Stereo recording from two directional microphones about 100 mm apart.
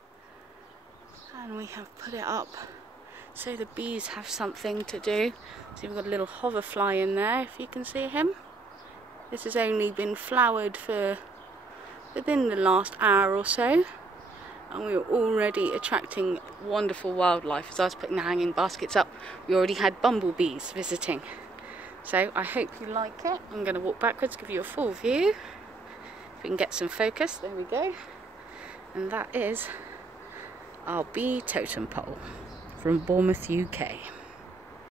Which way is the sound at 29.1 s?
20° right (ahead or behind).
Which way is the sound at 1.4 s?
30° right (ahead or behind).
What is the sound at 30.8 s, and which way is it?
Speech, 20° right (ahead or behind).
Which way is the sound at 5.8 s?
15° right (ahead or behind).